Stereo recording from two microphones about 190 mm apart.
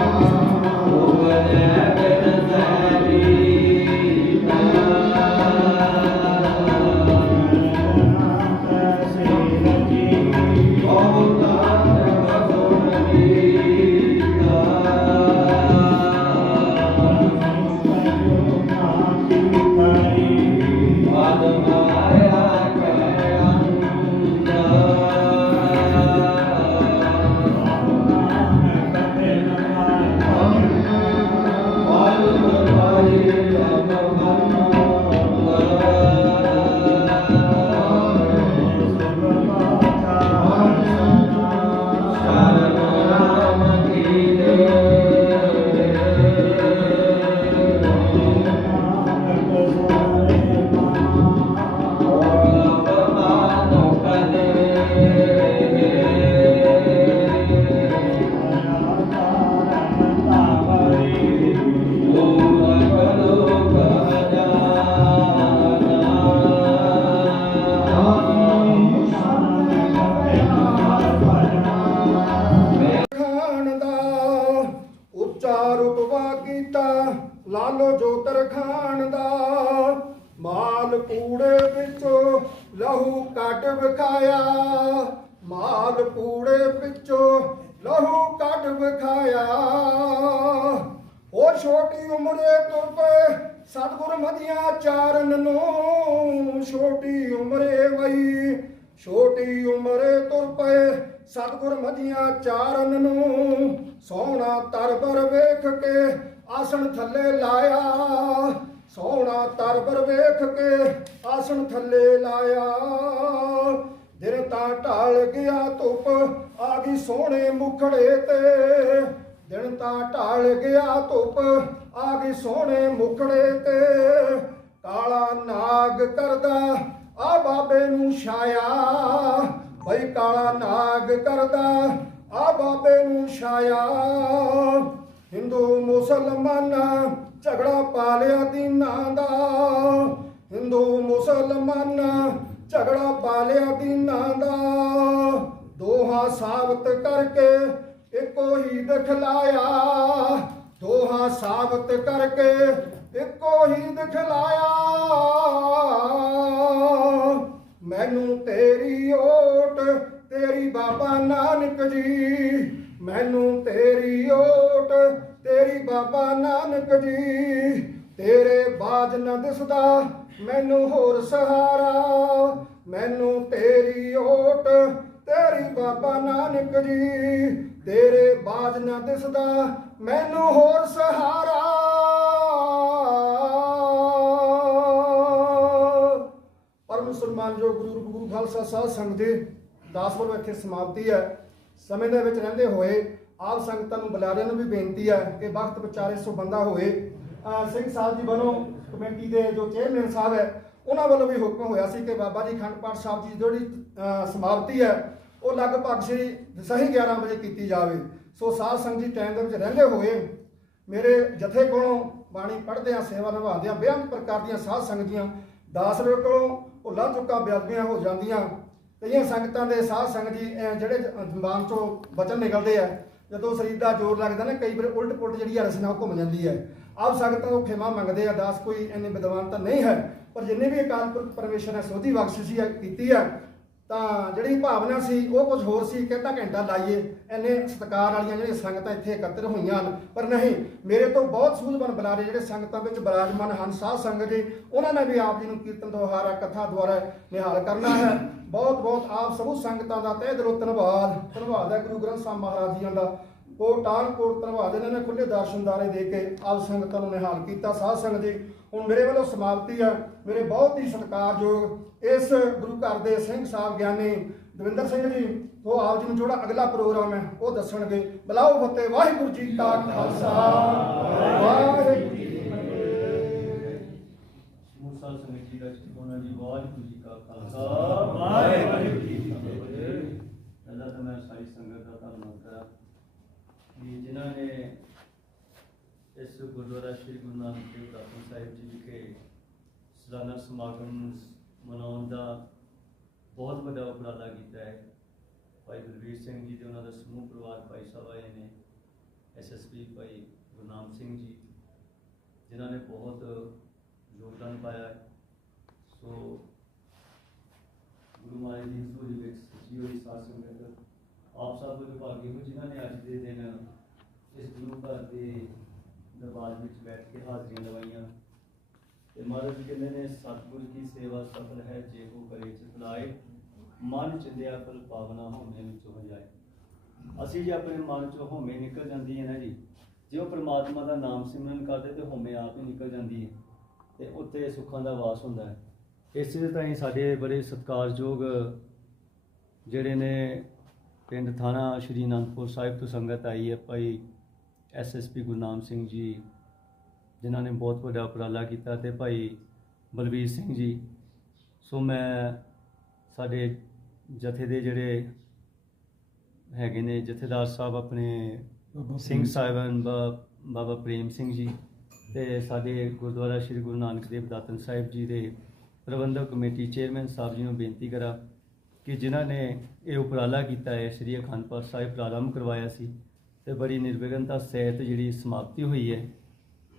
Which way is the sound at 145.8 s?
Centre (ahead or behind).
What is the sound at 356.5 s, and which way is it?
Speech, 5° left (ahead or behind).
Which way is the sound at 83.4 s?
5° left (ahead or behind).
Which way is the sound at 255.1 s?
Centre (ahead or behind).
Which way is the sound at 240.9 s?
Centre (ahead or behind).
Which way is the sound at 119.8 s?
Centre (ahead or behind).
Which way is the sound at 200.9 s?
Centre (ahead or behind).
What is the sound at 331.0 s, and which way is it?
A man's voice, 50° left (ahead or behind).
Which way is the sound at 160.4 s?
Centre (ahead or behind).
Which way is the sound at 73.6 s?
Centre (ahead or behind).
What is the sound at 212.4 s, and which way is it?
A man's voice, centre (ahead or behind).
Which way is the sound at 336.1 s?
20° left (ahead or behind).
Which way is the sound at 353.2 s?
10° left (ahead or behind).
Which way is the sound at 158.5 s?
Centre (ahead or behind).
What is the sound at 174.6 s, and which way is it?
Singing, centre (ahead or behind).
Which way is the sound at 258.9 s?
5° right (ahead or behind).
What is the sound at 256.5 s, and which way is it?
Speech, 5° right (ahead or behind).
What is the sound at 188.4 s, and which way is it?
A man's voice, centre (ahead or behind).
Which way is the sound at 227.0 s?
Centre (ahead or behind).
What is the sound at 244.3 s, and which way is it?
Speech, 5° right (ahead or behind).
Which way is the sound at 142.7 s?
Centre (ahead or behind).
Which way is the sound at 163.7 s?
10° left (ahead or behind).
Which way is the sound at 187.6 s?
Centre (ahead or behind).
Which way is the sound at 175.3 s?
Centre (ahead or behind).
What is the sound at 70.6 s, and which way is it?
Music, centre (ahead or behind).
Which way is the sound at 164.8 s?
Centre (ahead or behind).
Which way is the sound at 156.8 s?
Centre (ahead or behind).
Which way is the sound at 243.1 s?
5° right (ahead or behind).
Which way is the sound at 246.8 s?
Centre (ahead or behind).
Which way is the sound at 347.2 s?
5° left (ahead or behind).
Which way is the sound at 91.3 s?
Centre (ahead or behind).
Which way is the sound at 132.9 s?
Centre (ahead or behind).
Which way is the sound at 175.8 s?
Centre (ahead or behind).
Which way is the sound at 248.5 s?
Centre (ahead or behind).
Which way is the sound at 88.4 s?
Centre (ahead or behind).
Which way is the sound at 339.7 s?
5° left (ahead or behind).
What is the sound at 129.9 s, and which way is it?
Music, 5° right (ahead or behind).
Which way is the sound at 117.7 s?
Centre (ahead or behind).